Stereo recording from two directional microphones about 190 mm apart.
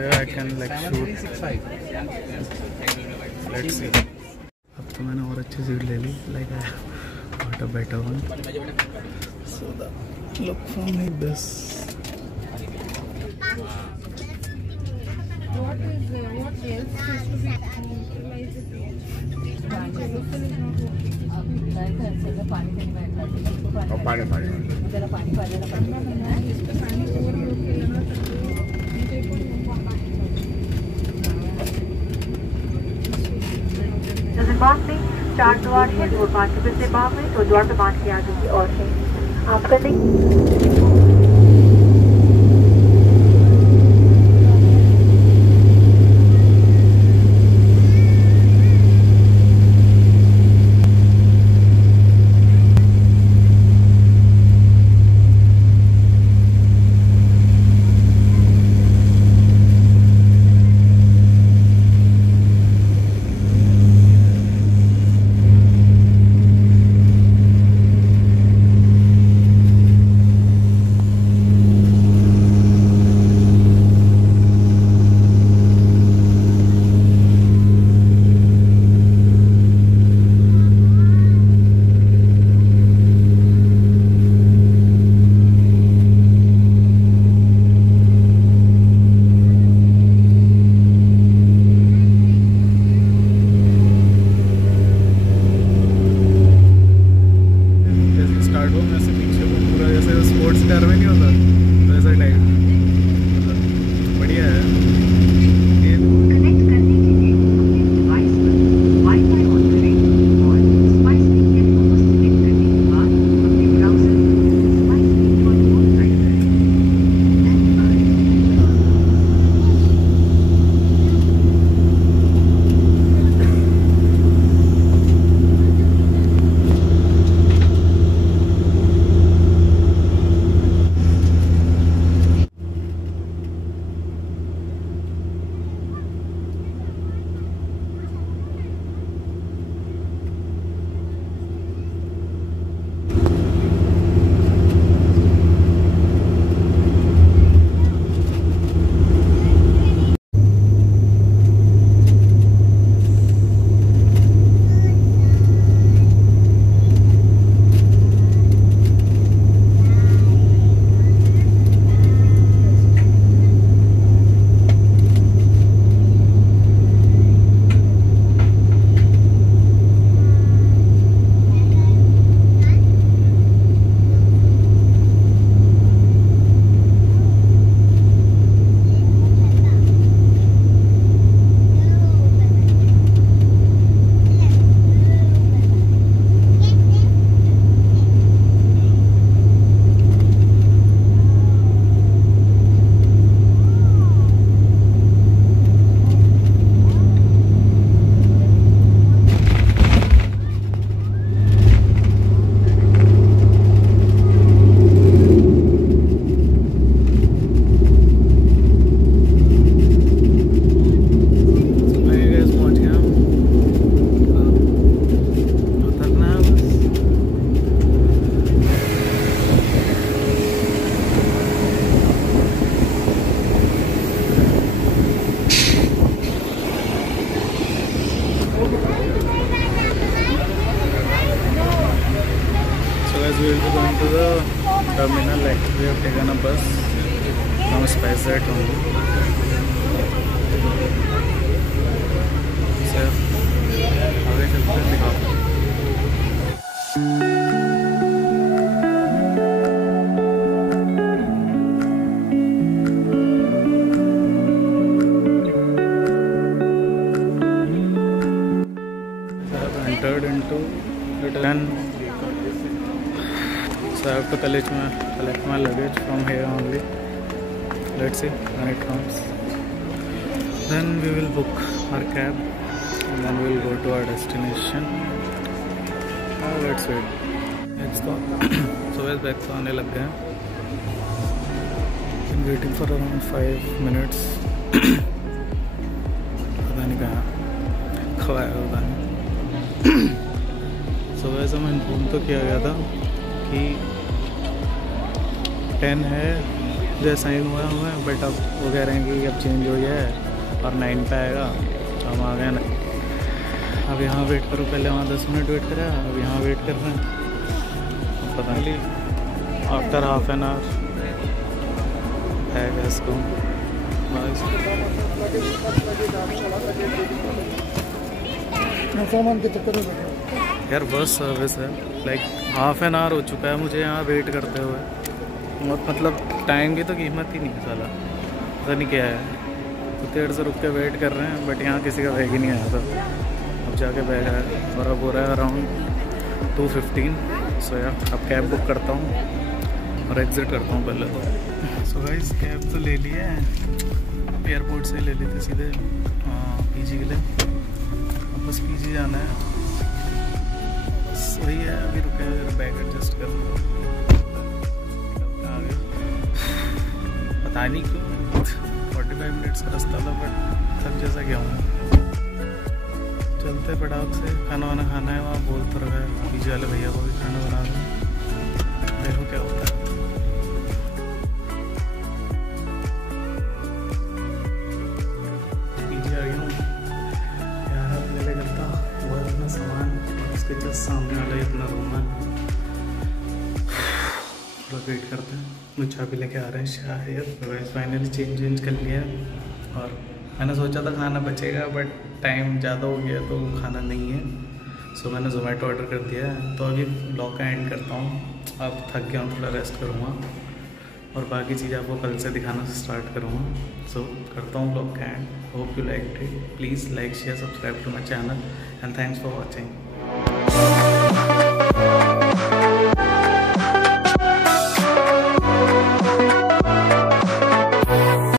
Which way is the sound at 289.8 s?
15° right (ahead or behind).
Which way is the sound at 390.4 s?
Centre (ahead or behind).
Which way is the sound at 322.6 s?
Centre (ahead or behind).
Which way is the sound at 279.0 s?
5° right (ahead or behind).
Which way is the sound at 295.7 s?
Centre (ahead or behind).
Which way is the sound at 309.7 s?
5° right (ahead or behind).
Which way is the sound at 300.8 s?
5° right (ahead or behind).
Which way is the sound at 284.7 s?
Centre (ahead or behind).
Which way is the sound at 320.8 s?
Centre (ahead or behind).